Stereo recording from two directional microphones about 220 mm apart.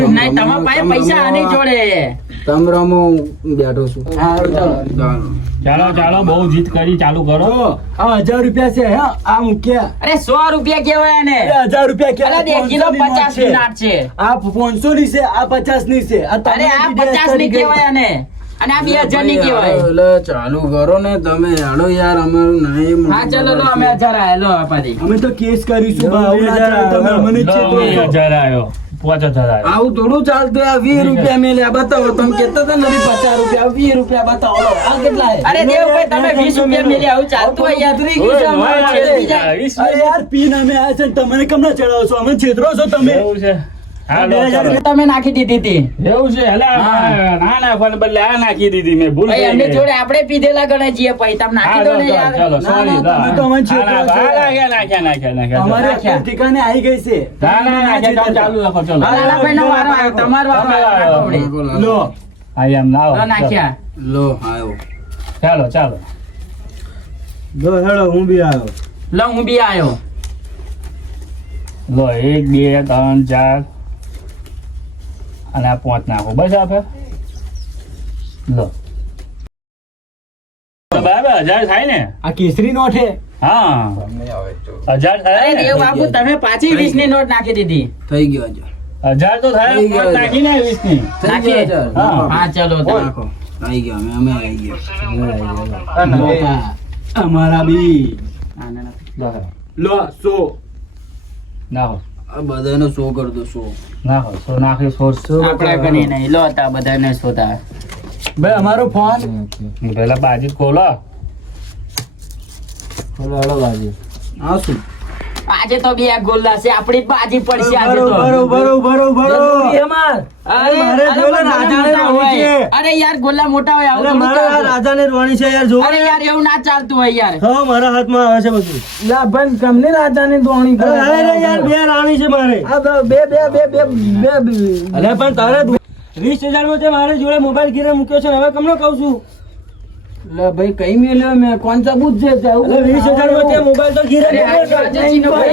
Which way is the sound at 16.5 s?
25° left (ahead or behind).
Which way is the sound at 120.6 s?
20° left (ahead or behind).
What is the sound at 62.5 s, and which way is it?
Speech, 45° left (ahead or behind).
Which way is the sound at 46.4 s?
45° left (ahead or behind).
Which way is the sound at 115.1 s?
5° left (ahead or behind).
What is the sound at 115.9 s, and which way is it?
Speech, 20° left (ahead or behind).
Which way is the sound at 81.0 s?
40° left (ahead or behind).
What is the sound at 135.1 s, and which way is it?
A man's voice, centre (ahead or behind).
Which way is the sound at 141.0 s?
45° left (ahead or behind).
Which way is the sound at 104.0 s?
35° left (ahead or behind).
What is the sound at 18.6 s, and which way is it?
A woman's voice, 25° left (ahead or behind).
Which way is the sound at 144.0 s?
50° left (ahead or behind).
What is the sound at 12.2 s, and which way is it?
Speech, 15° left (ahead or behind).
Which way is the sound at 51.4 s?
50° left (ahead or behind).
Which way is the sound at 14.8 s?
15° right (ahead or behind).